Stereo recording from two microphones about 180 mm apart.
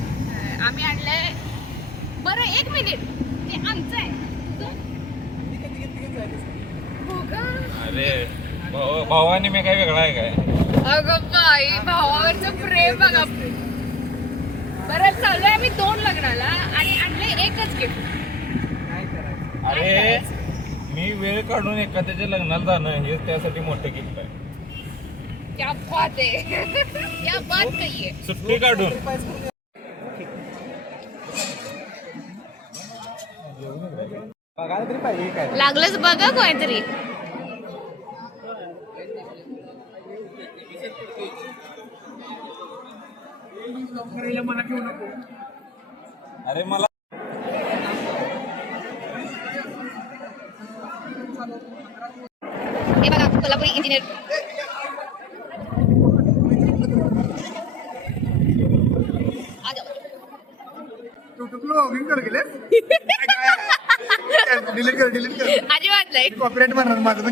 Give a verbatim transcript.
आम्ही आणलंय. बरं एक मिनिट, ते आमचं आहे. अरे भावाने मी काय वेगळा आहे काय? अगं बाई, भावावरचं प्रेम बघा. बरं चाललोय आम्ही दोन लग्नाला आणि आणले एकच गिफ्ट. अरे मी वेळ काढून एखाद्याच्या लग्नाला जाणं हे त्यासाठी मोठं गिफ्ट आहे. क्या बात आहे, क्या बात कही आहे. सुट्टी काढून लागलंच बघा कोणतरी. अरे मला हे बघा कोल्हापुरी इंजिनियर. अजिबात नाही. कॉपीराइट म्हणणार माझं.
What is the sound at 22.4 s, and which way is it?
Speech, 30° right (ahead or behind).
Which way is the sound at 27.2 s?
15° left (ahead or behind).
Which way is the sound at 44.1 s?
40° right (ahead or behind).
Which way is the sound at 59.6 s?
Centre (ahead or behind).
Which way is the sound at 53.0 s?
Centre (ahead or behind).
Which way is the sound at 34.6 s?
40° left (ahead or behind).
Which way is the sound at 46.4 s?
50° left (ahead or behind).